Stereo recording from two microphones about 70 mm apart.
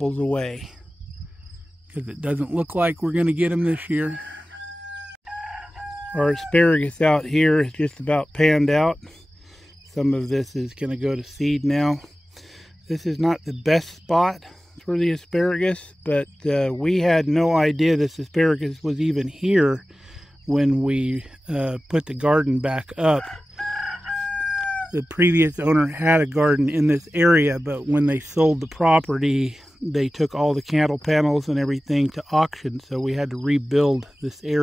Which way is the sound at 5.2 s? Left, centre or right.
Centre.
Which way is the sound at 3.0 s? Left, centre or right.
Centre.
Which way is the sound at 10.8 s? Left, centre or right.
Centre.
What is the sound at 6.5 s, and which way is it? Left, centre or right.
Speech, centre.